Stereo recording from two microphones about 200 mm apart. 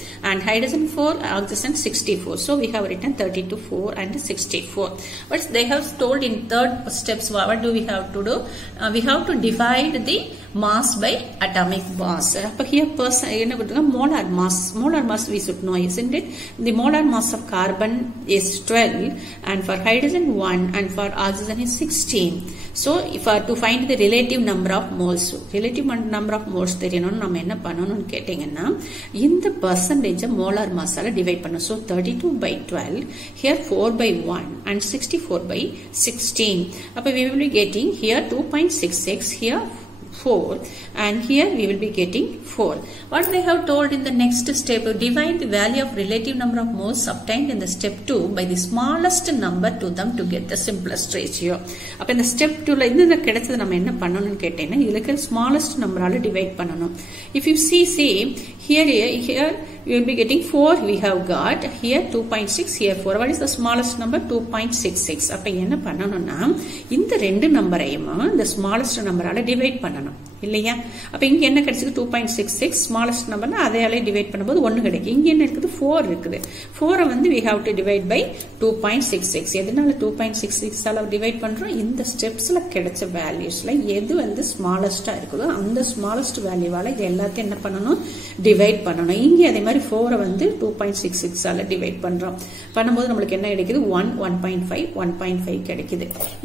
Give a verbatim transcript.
and hydrogen four, oxygen sixty-four. So we have written thirty-two, four and sixty-four. But they have told in third steps what do we have to do? Uh, we have to divide the mass by atomic mass. But here molar mass, molar mass we should know, isn't it? The molar mass of carbon is twelve and for hydrogen one and for oxygen is sixteen. So if uh, to find the relative number of moles, relative number of moles theriyano nam enna pannanum kettingana in the percentage of molar mass ala divide pannu. So thirty-two by twelve, here four by one and sixty-four by sixteen. Appo we will be getting here two point six six, here four, and here we will be getting four. What they have told in the next step, divide the value of relative number of moles obtained in the step two by the smallest number to them to get the simplest ratio. Up in the step two, like the smallest number divide panano. If you see, see here, here you will be getting four. We have got here two point six, here four. What is the smallest number? two point six six. Appa enna pannanona இந்த ரெண்டு நம்பரையுமா the smallest number divide பண்ணனும் இல்லையா? அப்ப இங்க என்ன கிடைச்சது? two point six six. smallest number னா அதையால divide பண்ணும்போது one கிடைக்கும். இங்க என்ன இருக்குது? four இருக்குது. four வந்து we have to divide by two point six six. எதனால two point six six ஆல டிவைட் பண்றோம்? இந்த ஸ்டெப்ஸ்ல கிடைச்ச வேல்யூஸ்ல எது வந்து ஸ்மாலஸ்டா இருக்குதோ அந்த ஸ்மாலஸ்ட் வேல்யூவால இது எல்லாத்தையும் என்ன பண்ணனும்? டிவைட் பண்ணனும். இங்க அதே மாதிரி four வந்து two point six six ஆல டிவைட் பண்றோம். பண்ணும்போது நமக்கு என்ன கிடைக்குது? one, one point five, one point five கிடைக்குது.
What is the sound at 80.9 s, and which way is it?
A woman's voice, centre (ahead or behind).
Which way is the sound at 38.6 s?
Centre (ahead or behind).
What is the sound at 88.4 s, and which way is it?
A woman's voice, centre (ahead or behind).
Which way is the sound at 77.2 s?
Centre (ahead or behind).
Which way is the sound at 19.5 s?
Centre (ahead or behind).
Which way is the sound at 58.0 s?
5° right (ahead or behind).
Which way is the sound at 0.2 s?
Centre (ahead or behind).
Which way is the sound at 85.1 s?
20° right (ahead or behind).